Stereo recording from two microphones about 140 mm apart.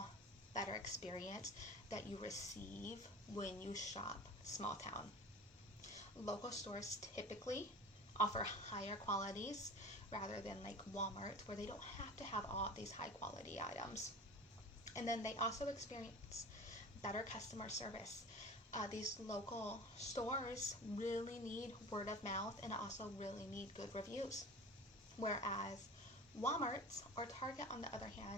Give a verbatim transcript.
better experience that you receive when you shop small town. Local stores typically offer higher qualities rather than like Walmart, where they don't have to have all of these high quality items. And then they also experience better customer service. Uh, these local stores really need word of mouth and also really need good reviews. Whereas Walmart or Target, on the other hand,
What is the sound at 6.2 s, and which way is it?
Speech, 55° left (ahead or behind).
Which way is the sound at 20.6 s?
55° left (ahead or behind).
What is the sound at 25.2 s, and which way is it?
A woman's voice, 55° left (ahead or behind).